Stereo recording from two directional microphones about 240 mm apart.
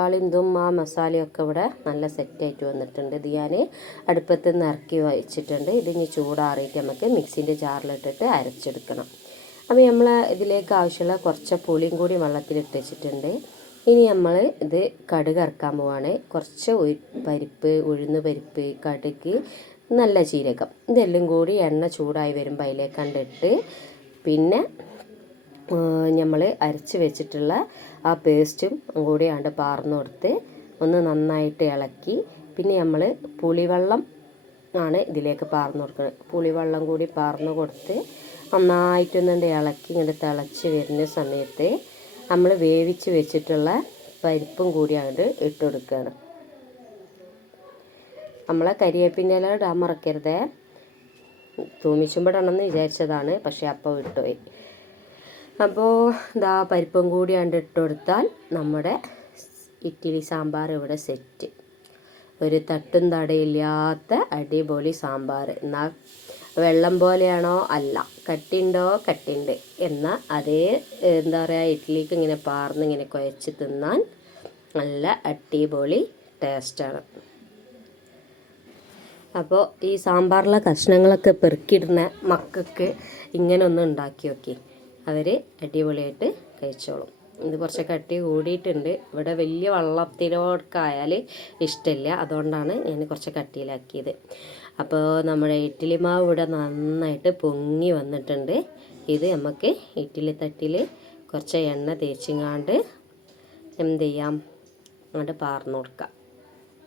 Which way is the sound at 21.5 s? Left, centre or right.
Centre.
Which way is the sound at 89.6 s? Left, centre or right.
Left.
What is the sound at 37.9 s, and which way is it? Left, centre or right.
Speech, left.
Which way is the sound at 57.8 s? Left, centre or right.
Centre.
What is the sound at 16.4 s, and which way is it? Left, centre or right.
Speech, centre.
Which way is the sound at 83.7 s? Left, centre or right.
Left.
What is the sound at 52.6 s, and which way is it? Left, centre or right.
A woman's voice, centre.